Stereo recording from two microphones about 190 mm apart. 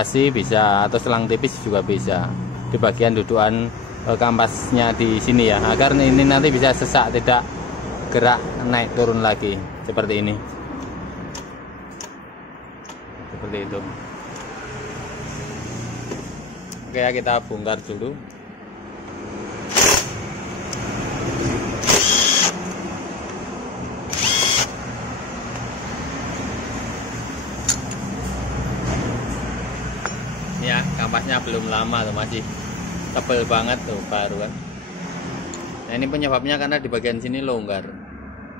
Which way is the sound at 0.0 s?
25° left (ahead or behind).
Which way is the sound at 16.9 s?
40° left (ahead or behind).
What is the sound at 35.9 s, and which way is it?
Speech, 45° left (ahead or behind).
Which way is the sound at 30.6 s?
50° left (ahead or behind).